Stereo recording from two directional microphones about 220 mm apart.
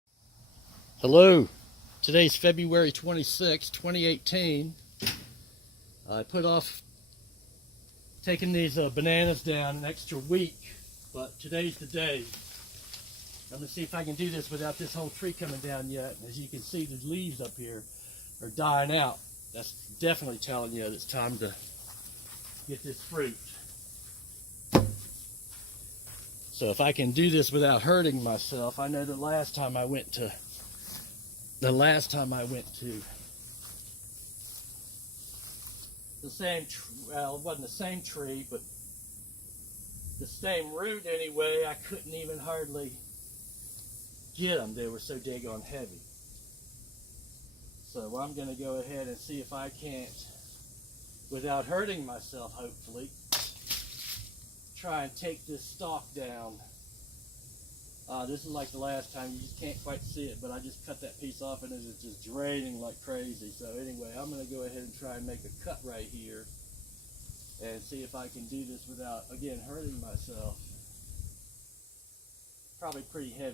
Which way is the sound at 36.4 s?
20° right (ahead or behind).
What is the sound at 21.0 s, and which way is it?
Speech, 45° left (ahead or behind).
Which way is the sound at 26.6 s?
30° left (ahead or behind).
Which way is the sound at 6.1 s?
50° left (ahead or behind).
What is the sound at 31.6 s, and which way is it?
Speech, 50° left (ahead or behind).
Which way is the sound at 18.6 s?
20° left (ahead or behind).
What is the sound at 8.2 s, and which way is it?
Speech, 45° left (ahead or behind).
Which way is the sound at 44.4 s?
20° right (ahead or behind).